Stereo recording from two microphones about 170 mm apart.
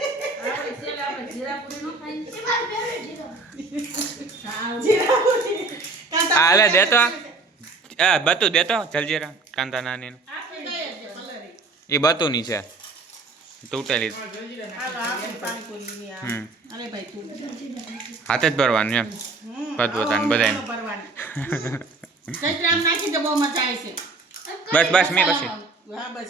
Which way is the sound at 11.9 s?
20° left (ahead or behind).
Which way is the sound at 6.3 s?
20° left (ahead or behind).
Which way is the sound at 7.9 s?
5° left (ahead or behind).